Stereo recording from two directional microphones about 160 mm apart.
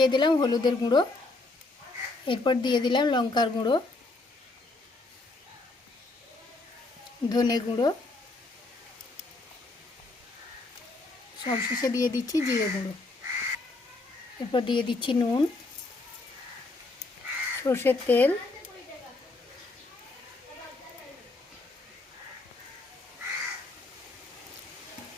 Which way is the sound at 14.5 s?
30° left (ahead or behind).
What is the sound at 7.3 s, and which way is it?
Speech, 25° left (ahead or behind).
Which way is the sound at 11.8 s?
20° left (ahead or behind).